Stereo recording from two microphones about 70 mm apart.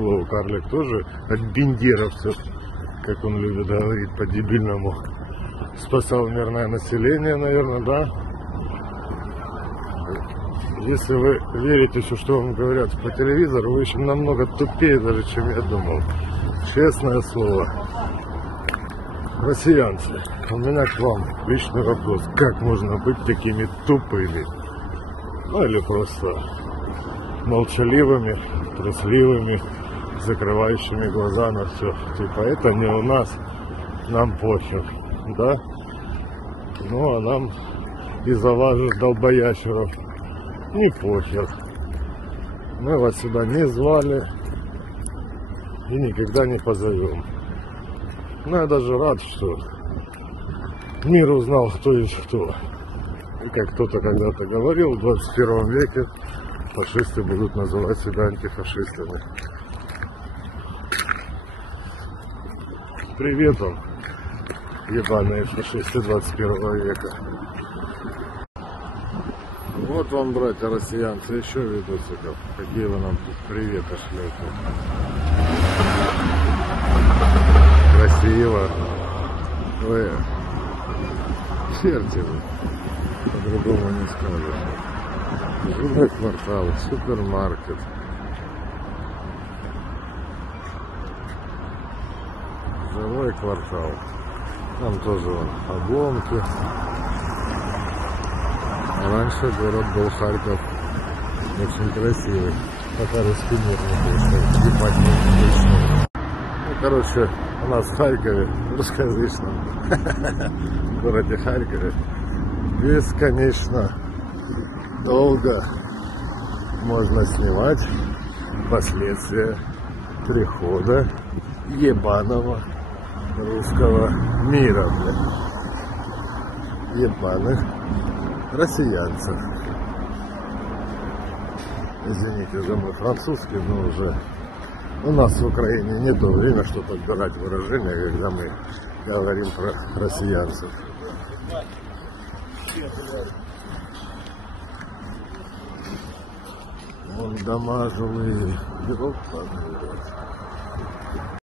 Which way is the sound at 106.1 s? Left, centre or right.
Centre.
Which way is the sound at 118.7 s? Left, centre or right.
Left.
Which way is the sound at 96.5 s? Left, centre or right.
Right.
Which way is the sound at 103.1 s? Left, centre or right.
Centre.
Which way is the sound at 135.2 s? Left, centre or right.
Left.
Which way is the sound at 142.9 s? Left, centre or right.
Left.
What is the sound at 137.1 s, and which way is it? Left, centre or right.
A man's voice, left.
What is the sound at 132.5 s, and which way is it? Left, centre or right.
A man's voice, left.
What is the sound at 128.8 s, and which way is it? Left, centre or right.
Speech, left.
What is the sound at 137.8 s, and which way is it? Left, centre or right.
Speech, left.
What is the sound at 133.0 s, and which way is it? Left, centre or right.
Speech, left.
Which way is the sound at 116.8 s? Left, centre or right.
Left.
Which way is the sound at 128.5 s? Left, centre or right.
Left.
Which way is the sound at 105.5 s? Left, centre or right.
Left.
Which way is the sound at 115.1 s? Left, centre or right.
Left.